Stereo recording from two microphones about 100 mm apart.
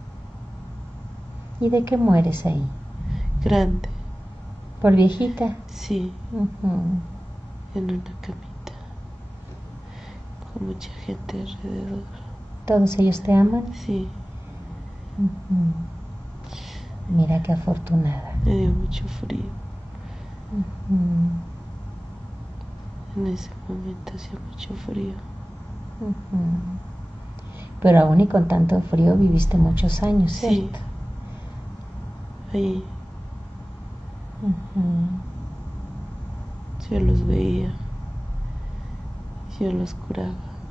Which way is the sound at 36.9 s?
5° right (ahead or behind).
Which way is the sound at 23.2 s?
5° right (ahead or behind).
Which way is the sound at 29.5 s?
10° right (ahead or behind).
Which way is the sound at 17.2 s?
20° right (ahead or behind).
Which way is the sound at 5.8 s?
Centre (ahead or behind).